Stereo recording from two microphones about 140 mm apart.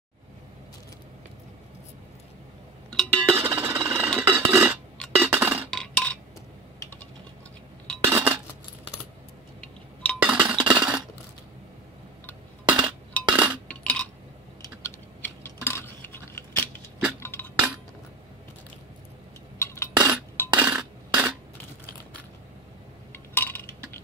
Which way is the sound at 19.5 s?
20° left (ahead or behind).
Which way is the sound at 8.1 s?
15° right (ahead or behind).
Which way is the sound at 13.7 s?
10° left (ahead or behind).